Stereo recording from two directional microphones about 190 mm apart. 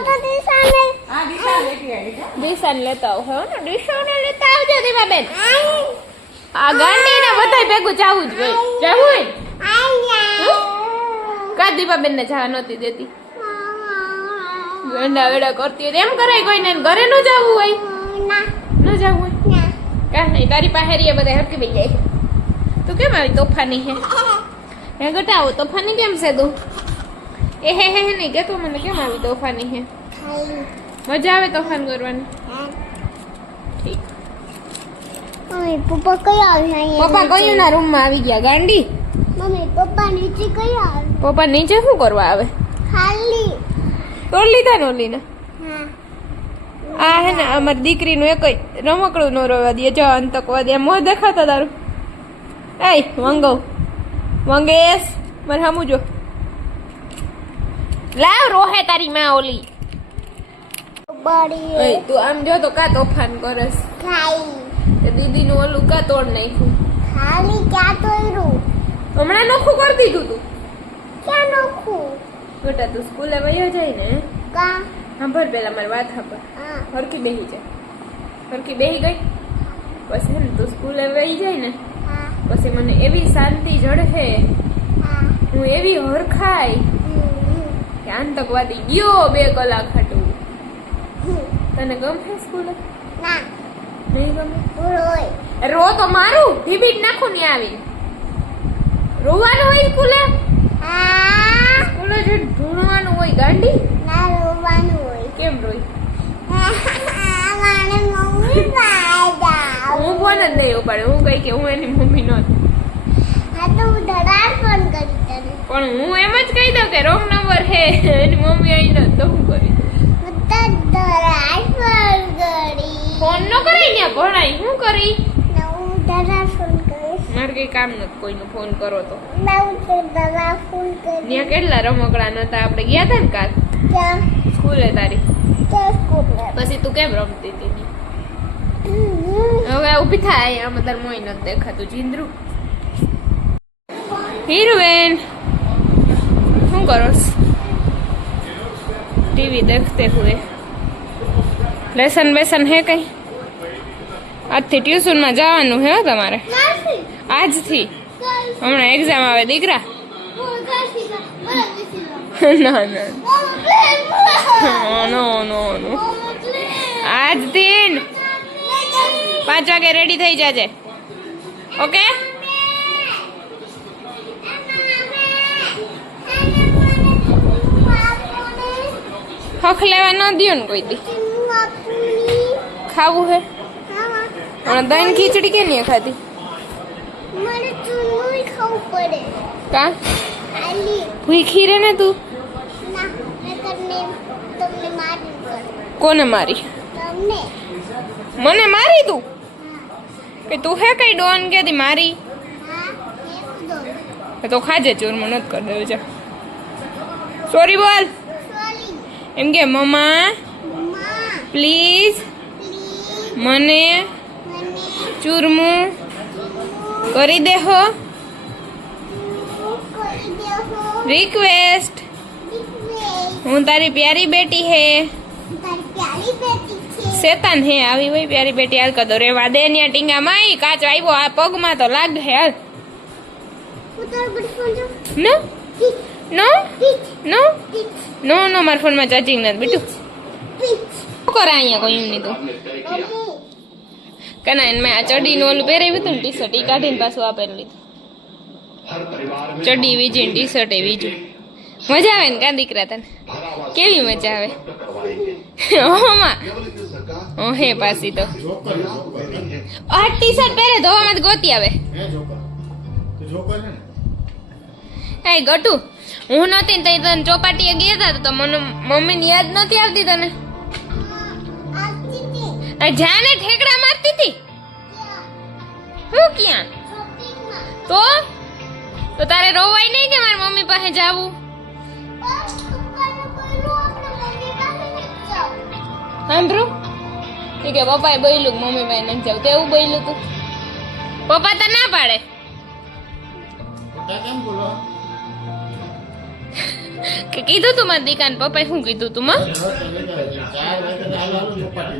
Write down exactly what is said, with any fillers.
દિશાને લેતા આવ હો ને દિશાને લેતા આવજો દીવાબેન આ ગાંડીને બધાય ભેગું જાવું જ હોય જાવું કા દીવાબેન ને જવા નહોતી દેતી ગંડા વેડા કરતી હોય એમ કરાય કોઈને ઘરે ન જાવું હોય ન જાવું હોય કા નહીં તારી પાસે રીએ બધા હરકી બેઈ જાય તું કેમ આવી તોફાની હે હે ગટાવો તોફાની કેમ છે તું એ હે હે નહીં કે તું મને કેમ આવી તોફાની હે મજા આવે તોફાન કરવાની ઠીક મમ્મી પપ્પા કઈ આવી પપ્પા કયું ના રૂમ માં આવી ગયા ગાંડી મમ્મી પપ્પા નીચે કઈ આવે પપ્પા નીચે શું કરવા આવે ખાલી તોડ લીધા નો લીના હા આ હે ને અમારી દીકરીનું એક રમકડું નો રવા દે જો અંતકવા દે મોં દેખાતા તારું એય વંગો વંગેશ મારે સામું જો લાવ રોહે તારી માં ઓલી બડી એય તું આમ જો તો કા તોફાન કરસ ખાઈ તે દીદી નું ઓલું કા તોડ નાખ્યું ખાલી ક્યાં તોડ્યું હમણાં નોખું કરી દીધું તું ક્યાં નોખું બેટા તું સ્કૂલે વયો જાય ને કા સાંભળ પેલા મારી વાત સાંભળ હરકી બેહી જાય હરકી બેહી ગઈ પછી ને તું સ્કૂલે વહી જાય ને પછી મને એવી શાંતિ જડે હું એવી હરખાઈ કે આતંકવાદી ગયો બે કલાક હાટું તને ગમે સ્કૂલે ના નહીં ગમે રોય રો તો મારું ઢીબીટ નાખું ને આવી રોવાનું હોય સ્કૂલે હા સ્કૂલે જે ઢૂંઢવાનું હોય ગાંડી ના રોવાનું હોય કેમ રોઈ મારે મમ્મી પાડા હું ફોન જ નહીં ઉપાડે હું કઈ કે હું એની મમ્મી નો હા તો હું ધડાર ફોન કરી તને પણ હું એમ જ કહી દઉં કે રોંગ નંબર હે એની મમ્મી આવી ન તો હું કરી દઉં ધડાર ફોન કરી ફોન ન કરી ને ભણાઈ હું કરી હું ધડાર ફોન કરી મારે કઈ કામ નથી કોઈનો ફોન કરો તો હું ધડાર ફોન કરી ત્યાં કેટલા રમકડા નતા આપણે ગયા હતા ને કાલ ક્યાં સ્કૂલે તારી પછી તું કેમ રમતી હતી હવે ઉભી થાય આમાં તાર મોય નથી દેખાતું જીંદરું હીરોઈન શું કરોસ ટીવી દેખતે હુએ લેસન વેસન હે કઈ આજથી ટ્યુશનમાં જવાનું હે તમારે? આજથી? હમણાં એક્ઝામ આવે દીકરા? ના ના નો નો નો આજથી પાંચ વાગે રેડી થઈ જાજે. ઓકે હખ લેવા ન દો ને કોઈ દી. ખાવું હે? હમણાં દહીં ખીચડી કે નહીં ખાધી? મને ચૂનું ખાવું પડે. કા ભૂખી રે ને તું? ના તમને તમને મારી. કોને મારી? તમને. મને મારી તું? કે તું હે કઈ ડોન કેદી મારી? હા એક તો ખાજે ચૂરમું નત કરી દેવું છે. સોરી બોલ. સોરી એમ કે મમ્મા પ્લીઝ મને ચૂરમું કરી દે હો. રિક્વેસ્ટ હું તારી પ્યારી બેટી હે. શેતાન હે આવી હોય પ્યારી બેટી. હાલ કદો રેવા દે ને ટીંગા માં કાચ આવ્યો આ પગમાં તો લાગ હે. હાલ નો નો નો નો નો મારા ફોનમાં ચાર્જિંગ નથી બેટું. શું કરે અહીંયા કોઈ નહીં તું? કના મેં આ ચડીનું ઓલું પહેરાવ્યું હતું ને ટી શર્ટ એ કાઢીને પાછું આ પહેરી લીધું. ચડી વીજી ટી શર્ટ એ વીજું. મજા આવે ને કા દીકરા તને? કેવી મજા આવે? ઓ હે પાછી તો આ ટી શર્ટ પહેરે ધોવામાં ગોતી આવે. હે ગટુ હું નતી તઈ તને ચોપાટીએ ગયા હતા તો મને મમ્મીની યાદ નતી આવતી તને? જાને ઠેકડા મારતી હતી. હું ક્યાં? તો તો તારે રોવાય નહીં કે મારી મમ્મી પાસે જાવું? સાંભળું કે પપ્પાએ બોલ્યું મમ્મી પાસે નથી જાવ. તેવું બોલ્યું તું? પપ્પા તો ના પાડે. કે કીધું તું મારા દીકાને? પપ્પાએ શું કીધું તું? માં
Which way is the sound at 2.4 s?
15° left (ahead or behind).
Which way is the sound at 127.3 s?
5° left (ahead or behind).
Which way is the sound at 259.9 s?
5° right (ahead or behind).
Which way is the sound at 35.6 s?
5° left (ahead or behind).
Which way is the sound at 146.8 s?
5° right (ahead or behind).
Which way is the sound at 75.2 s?
15° left (ahead or behind).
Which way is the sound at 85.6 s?
10° left (ahead or behind).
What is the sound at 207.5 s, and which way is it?
A woman's voice, centre (ahead or behind).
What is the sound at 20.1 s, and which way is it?
A woman's voice, 5° left (ahead or behind).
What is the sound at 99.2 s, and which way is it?
A woman's voice, 15° left (ahead or behind).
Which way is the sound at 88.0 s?
10° left (ahead or behind).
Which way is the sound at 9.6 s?
Centre (ahead or behind).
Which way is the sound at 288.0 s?
10° right (ahead or behind).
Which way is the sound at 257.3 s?
5° left (ahead or behind).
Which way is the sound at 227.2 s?
Centre (ahead or behind).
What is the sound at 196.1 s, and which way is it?
A woman's voice, 5° right (ahead or behind).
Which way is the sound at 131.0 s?
Centre (ahead or behind).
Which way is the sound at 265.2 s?
10° left (ahead or behind).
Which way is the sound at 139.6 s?
Centre (ahead or behind).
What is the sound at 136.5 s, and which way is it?
A woman's voice, 5° left (ahead or behind).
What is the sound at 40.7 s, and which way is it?
A woman's voice, 15° left (ahead or behind).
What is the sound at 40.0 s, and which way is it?
Speech, centre (ahead or behind).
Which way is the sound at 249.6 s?
Centre (ahead or behind).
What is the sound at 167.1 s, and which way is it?
Speech, centre (ahead or behind).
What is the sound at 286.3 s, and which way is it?
A woman's voice, 10° right (ahead or behind).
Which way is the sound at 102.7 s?
10° left (ahead or behind).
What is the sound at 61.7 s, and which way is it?
A woman's voice, 20° left (ahead or behind).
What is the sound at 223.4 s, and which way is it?
A woman's voice, centre (ahead or behind).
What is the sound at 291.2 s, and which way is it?
Speech, centre (ahead or behind).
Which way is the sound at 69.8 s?
15° left (ahead or behind).